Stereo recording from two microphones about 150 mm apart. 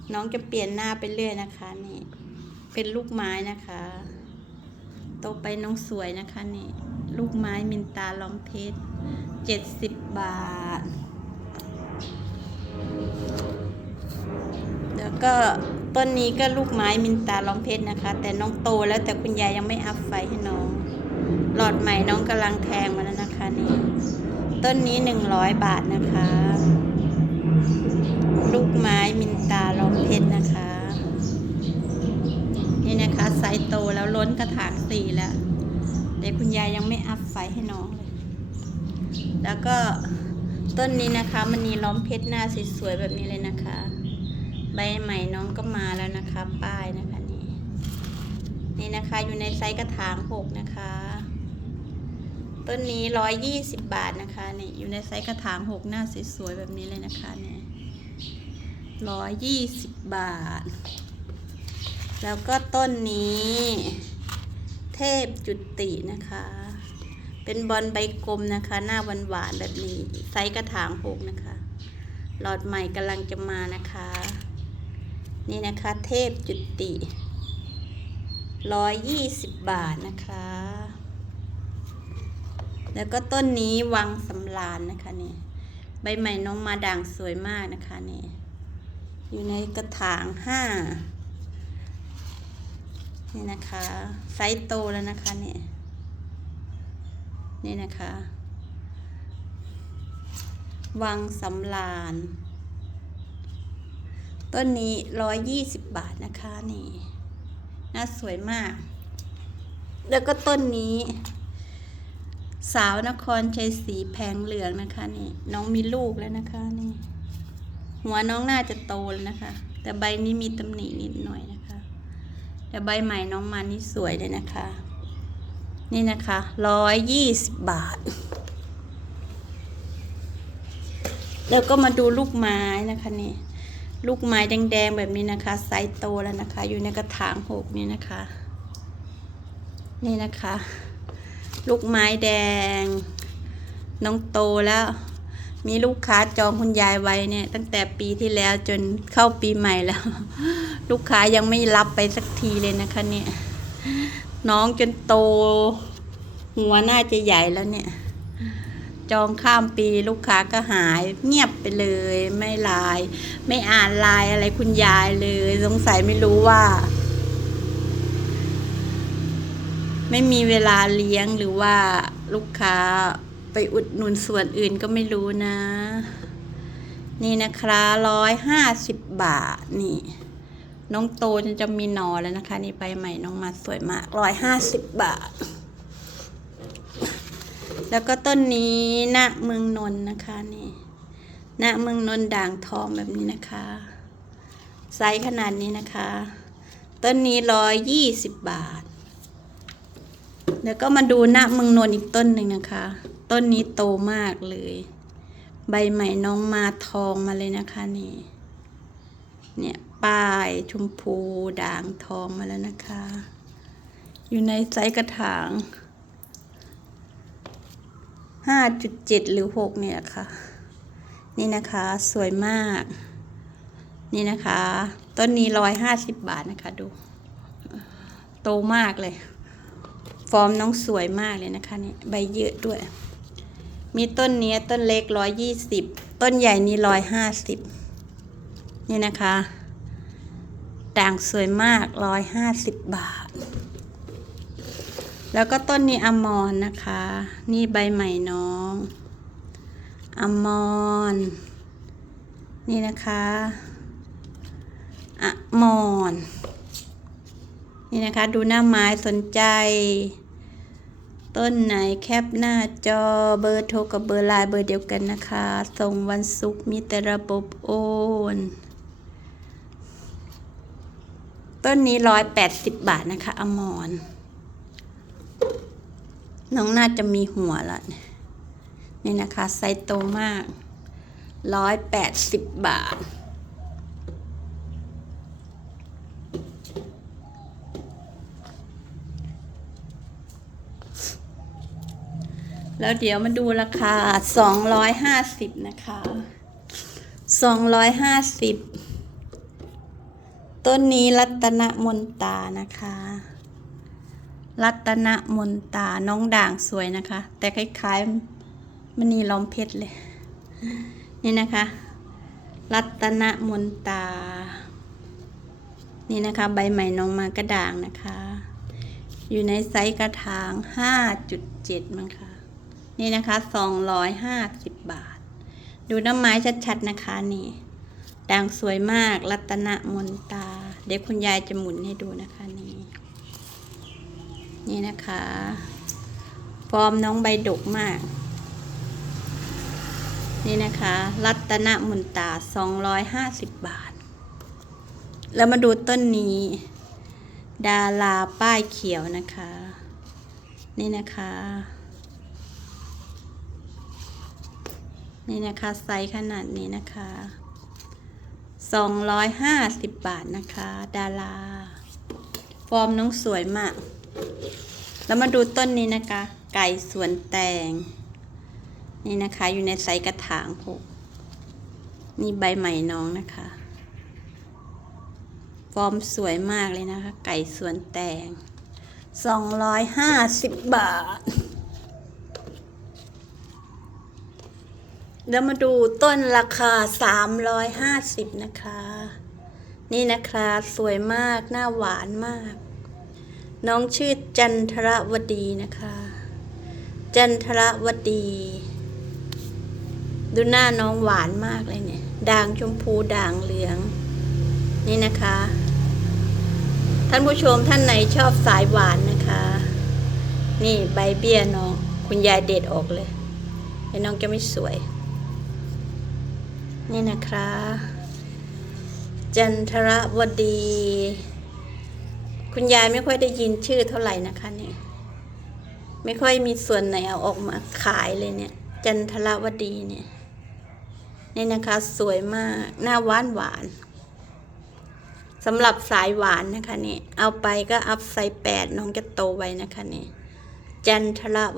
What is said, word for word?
น้องจะเปลี่ยนหน้าไปเรื่อยนะคะนี่เป็นลูกไม้นะคะต่อไปน้องสวยนะคะนี่ลูกไม้มินตาล้อมเพชรเจ็ดสิบบาทแล้วก็ต้นนี้ก็ลูกไม้มินตาล้อมเพชรนะคะแต่น้องโตแล้วแต่คุณยายยังไม่อัพไฟให้น้องหลอดใหม่น้องกำลังแทงมาแล้วนะคะนี่ต้นนี้หนึ่งร้อยบาทนะคะลูกไม้มินตาล้อมเพชรนะคะนี่นะคะไซส์โตแล้วล้นกระถางสี่แล้วแต่คุณยายยังไม่อัพไฟให้น้องเลยแล้วก็ต้นนี้นะคะมณีล้อมเพชรหน้าสวยๆแบบนี้เลยนะคะใบใหม่น้องก็มาแล้วนะคะป้ายนะคะนี่นี่นะคะอยู่ในไซส์กระถางหกนะคะต้นนี้ร้อยยี่สิบบาทนะคะนี่อยู่ในไซส์กระถางหกหน้าสวยๆแบบนี้เลยนะคะนี่ร้อยยี่สิบบาทแล้วก็ต้นนี้เทพจุตินะคะเป็นบอลใบกลมนะคะหน้าหวานๆแบบนี้ไซส์กระถางหกนะคะหลอดใหม่กำลังจะมานะคะนี่นะคะเทพจุติร้อยยี่สิบบาทนะคะแล้วก็ต้นนี้วังสำราญนะคะนี่ใบใหม่น้องมาด่างสวยมากนะคะนี่อยู่ในกระถางห้านี่นะคะไซส์โตแล้วนะคะนี่นี่นะคะวังสำราญต้นนี้ร้อยยี่สิบบาทนะคะนี่น่าสวยมากแล้วก็ต้นนี้สาวนครชัยศรีแพงเหลืองนะคะนี่น้องมีลูกแล้วนะคะนี่หัวน้องน่าจะโตแล้วนะคะแต่ใบนี้มีตำหนินิดหน่อยนะคะแต่ใบใหม่น้องมานี่สวยเลยนะคะนี่นะคะร้อยยี่สิบบาทแล้วก็มาดูลูกไม้นะคะนี่ลูกไม้แดงๆแบบนี้นะคะไซส์โตแล้วนะคะอยู่ในกระถางหกนี่นะคะนี่นะคะลูกไม้แดงน้องโตแล้วมีลูกค้าจองคุณยายไว้เนี่ยตั้งแต่ปีที่แล้วจนเข้าปีใหม่แล้วลูกค้ายังไม่รับไปสักทีเลยนะคะเนี่ยน้องจนโตหัวน่าจะใหญ่แล้วเนี่ยจองข้ามปีลูกค้าก็หายเงียบไปเลยไม่ไลน์ไม่อ่านไลน์อะไรคุณยายเลยสงสัยไม่รู้ว่าไม่มีเวลาเลี้ยงหรือว่าลูกค้าไปอุดหนุนส่วนอื่นก็ไม่รู้นะนี่นะคะร้อยห้าสิบบาทนี่น้องโตจนจะมีหน่อแล้วนะคะนี่ใบใหม่น้องมาสวยมากร้อยห้าสิบบาทแล้วก็ต้นนี้ณเมืองนนท์นะคะนี่ณเมืองนนท์ด่างทองแบบนี้นะคะไซส์ขนาดนี้นะคะต้นนี้ร้อยยี่สิบบาทแล้วก็มาดูณเมืองนนท์อีกต้นหนึ่งนะคะต้นนี้โตมากเลยใบใหม่น้องมาทองมาเลยนะคะนี่เนี่ยป้ายชมพูด่างทองมาแล้วนะคะอยู่ในไซส์กระถาง ห้าจุดเจ็ด หรือหกเนี่ยค่ะ นี่นะคะสวยมากนี่นะคะต้นนี้ร้อยห้าสิบบาทนะคะดูโตมากเลยฟอร์มน้องสวยมากเลยนะคะนี่ใบเยอะด้วยมีต้นนี้ต้นเล็กร้อยยี่สิบต้นใหญ่นี่ร้อยห้าสิบนี่นะคะด่างสวยมากร้อยห้าสิบบาทแล้วก็ต้นนี้อมรนะคะนี่ใบใหม่น้องอมรนี่นะคะอมรนี่นะคะดูหน้าไม้สนใจต้นไหนแคปหน้าจอเบอร์โทรกับเบอร์ไลน์เบอร์เดียวกันนะคะส่งวันศุกร์มีแต่ระบบโอนต้นนี้ร้อยแปดสิบบาทนะคะอมรน้องน่าจะมีหัวละนี่นะคะไซส์โตมากร้อยแปดสิบบาทแล้วเดี๋ยวมาดูราคาสองร้อยห้าสิบนะคะสองร้อยห้าสิบต้นนี้รัตนมนตานะคะรัตนมนตาน้องด่างสวยนะคะแต่คล้ายๆมณีล้อมเพชรเลยนี่นะคะรัตนมนตานี่นะคะใบใหม่น้องมากระด่างนะคะอยู่ในไซส์กระถาง ห้าจุดเจ็ด มั้งคะนี่นะคะสองร้อยห้าสิบบาทดูน้ำไม้ชัดๆนะคะนี่ด่างสวยมากรัตนมนตาเดี๋ยวคุณยายจะหมุนให้ดูนะคะนี่นี่นะคะฟอร์มน้องใบดกมากนี่นะคะรัตนมนตาสองร้อยห้าสิบบาทแล้วมาดูต้นนี้ดาราป้ายเขียวนะคะนี่นะคะนี่นะคะไซส์ขนาดนี้นะคะสองร้อยห้าสิบบาทนะคะดาราฟอร์มน้องสวยมากแล้วมาดูต้นนี้นะคะไก่สวนแตงนี่นะคะอยู่ในไซส์กระถางหกนี่ใบใหม่น้องนะคะฟอร์มสวยมากเลยนะคะไก่สวนแตงสองร้อยห้าสิบบาทแล้วมาดูต้นราคาสามร้อยห้าสิบนะคะนี่นะคะสวยมากหน้าหวานมากน้องชื่อจันทรวดีนะคะจันทรวดีดูหน้าน้องหวานมากเลยเนี่ยด่างชมพูด่างเหลืองนี่นะคะท่านผู้ชมท่านไหนชอบสายหวานนะคะนี่ใบเบี้ยน้องคุณยายเด็ดออกเลยไอ้น้องจะไม่สวยนี่นะคะจันทรวดีคุณยายไม่ค่อยได้ยินชื่อเท่าไหร่นะคะเนี่ยไม่ค่อยมีส่วนไหนเอาออกมาขายเลยเนี่ยจันทรวดีเนี่ยนี่นะคะสวยมากหน้าหวานหวานสำหรับสายหวานนะคะนี่เอาไปก็อัพไซส์แปดน้องจะโตไว้นะคะนี่จันทร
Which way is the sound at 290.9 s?
10° left (ahead or behind).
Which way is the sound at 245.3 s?
5° left (ahead or behind).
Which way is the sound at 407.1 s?
Centre (ahead or behind).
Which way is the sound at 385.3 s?
5° left (ahead or behind).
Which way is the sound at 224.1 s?
Centre (ahead or behind).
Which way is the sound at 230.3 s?
15° left (ahead or behind).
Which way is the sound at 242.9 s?
20° left (ahead or behind).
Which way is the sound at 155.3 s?
35° left (ahead or behind).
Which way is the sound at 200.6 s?
5° left (ahead or behind).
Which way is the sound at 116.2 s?
15° left (ahead or behind).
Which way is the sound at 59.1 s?
5° left (ahead or behind).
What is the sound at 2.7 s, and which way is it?
A woman's voice, 5° left (ahead or behind).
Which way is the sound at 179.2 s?
20° left (ahead or behind).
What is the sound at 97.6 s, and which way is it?
A woman's voice, centre (ahead or behind).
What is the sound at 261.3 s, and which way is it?
Speech, 5° left (ahead or behind).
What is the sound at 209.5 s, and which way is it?
Speech, 5° left (ahead or behind).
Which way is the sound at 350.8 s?
5° left (ahead or behind).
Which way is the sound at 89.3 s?
30° left (ahead or behind).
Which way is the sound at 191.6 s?
5° left (ahead or behind).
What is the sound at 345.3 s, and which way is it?
A woman's voice, 15° left (ahead or behind).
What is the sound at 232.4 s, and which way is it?
A woman's voice, 15° left (ahead or behind).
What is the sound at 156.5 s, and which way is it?
A woman's voice, 55° left (ahead or behind).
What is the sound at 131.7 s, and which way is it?
Speech, 25° left (ahead or behind).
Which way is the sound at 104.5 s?
10° left (ahead or behind).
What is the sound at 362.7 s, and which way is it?
A woman's voice, 5° left (ahead or behind).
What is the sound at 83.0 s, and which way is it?
A woman's voice, 10° left (ahead or behind).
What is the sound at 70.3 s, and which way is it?
A woman's voice, 5° left (ahead or behind).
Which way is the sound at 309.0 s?
25° left (ahead or behind).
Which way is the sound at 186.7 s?
30° left (ahead or behind).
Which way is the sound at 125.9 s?
5° left (ahead or behind).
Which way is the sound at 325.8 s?
Centre (ahead or behind).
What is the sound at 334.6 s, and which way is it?
A woman's voice, centre (ahead or behind).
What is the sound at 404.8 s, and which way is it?
A woman's voice, 5° left (ahead or behind).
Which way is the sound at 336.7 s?
10° left (ahead or behind).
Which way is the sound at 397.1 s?
15° left (ahead or behind).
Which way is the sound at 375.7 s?
5° left (ahead or behind).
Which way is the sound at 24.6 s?
10° left (ahead or behind).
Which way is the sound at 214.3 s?
5° left (ahead or behind).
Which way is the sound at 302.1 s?
30° left (ahead or behind).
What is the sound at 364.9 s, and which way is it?
A woman's voice, 15° left (ahead or behind).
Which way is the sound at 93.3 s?
10° left (ahead or behind).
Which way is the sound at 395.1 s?
10° left (ahead or behind).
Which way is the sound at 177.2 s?
5° left (ahead or behind).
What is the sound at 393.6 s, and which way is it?
A woman's voice, 10° left (ahead or behind).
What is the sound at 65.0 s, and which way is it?
A woman's voice, 15° left (ahead or behind).